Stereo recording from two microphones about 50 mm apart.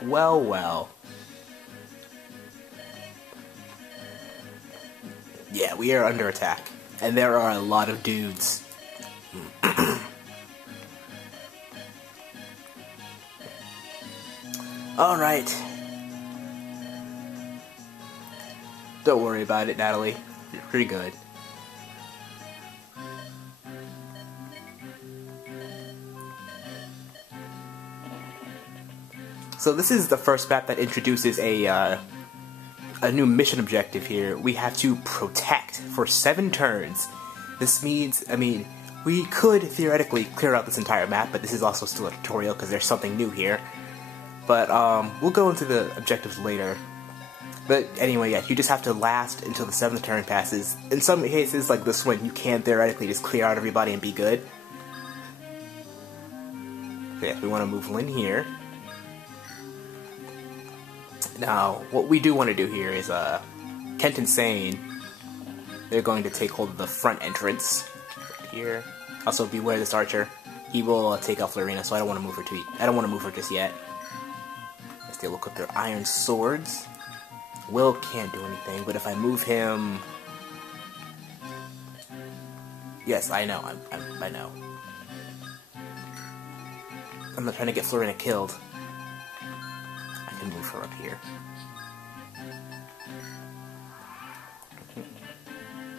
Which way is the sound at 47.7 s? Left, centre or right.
Right.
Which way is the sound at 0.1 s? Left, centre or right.
Right.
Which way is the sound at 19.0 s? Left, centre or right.
Right.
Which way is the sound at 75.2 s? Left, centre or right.
Right.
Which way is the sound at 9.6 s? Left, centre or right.
Right.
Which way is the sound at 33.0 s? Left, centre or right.
Right.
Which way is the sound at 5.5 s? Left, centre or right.
Right.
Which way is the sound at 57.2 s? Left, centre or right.
Right.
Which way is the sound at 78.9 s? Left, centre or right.
Right.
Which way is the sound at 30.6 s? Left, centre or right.
Right.